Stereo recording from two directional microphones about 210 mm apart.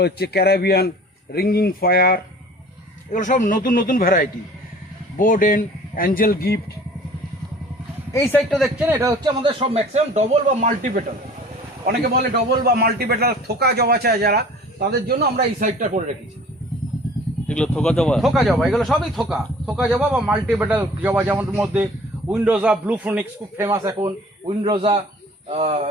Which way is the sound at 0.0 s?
50° left (ahead or behind).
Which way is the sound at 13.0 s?
50° right (ahead or behind).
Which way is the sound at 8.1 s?
10° left (ahead or behind).